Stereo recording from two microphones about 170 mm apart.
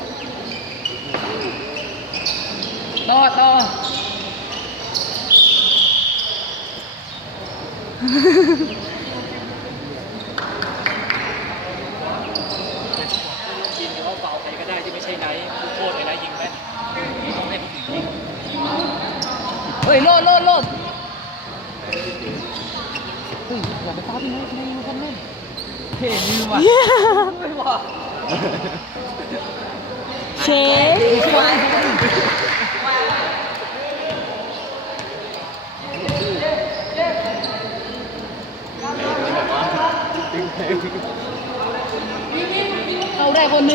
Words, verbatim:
ต่อต่อยิงเขาเป่าใครก็ได้ที่ไม่ใช่ไนท์ลูกโทษไอ้ไนท์ยิงไหมต้องให้คนอื่นยิงเฮ้ยโลดโลดโลดเฮ้ยอย่าไปตามนะไม่รู้กันแน่เท่มือว่ะไม่ว่าเชฟเอาได้คนนึง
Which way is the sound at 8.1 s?
20° left (ahead or behind).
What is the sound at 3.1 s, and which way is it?
Speech, 60° left (ahead or behind).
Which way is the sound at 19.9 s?
55° left (ahead or behind).